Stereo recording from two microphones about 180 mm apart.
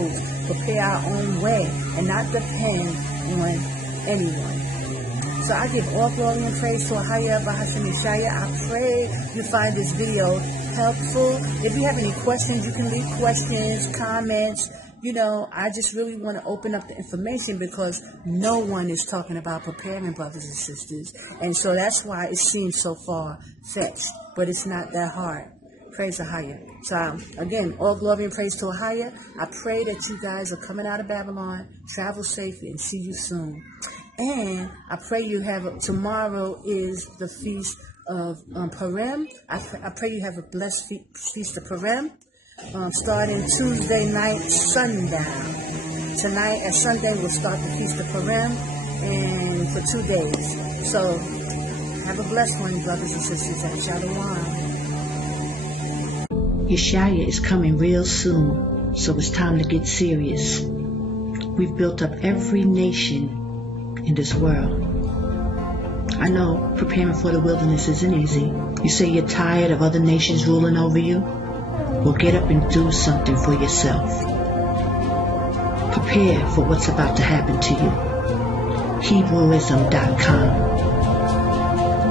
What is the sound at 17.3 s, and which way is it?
Speech, 15° right (ahead or behind).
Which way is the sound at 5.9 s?
10° right (ahead or behind).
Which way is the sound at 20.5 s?
35° right (ahead or behind).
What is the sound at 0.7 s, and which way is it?
Speech, 10° right (ahead or behind).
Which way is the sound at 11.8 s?
10° right (ahead or behind).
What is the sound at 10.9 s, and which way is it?
Music, 50° right (ahead or behind).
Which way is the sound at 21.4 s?
15° right (ahead or behind).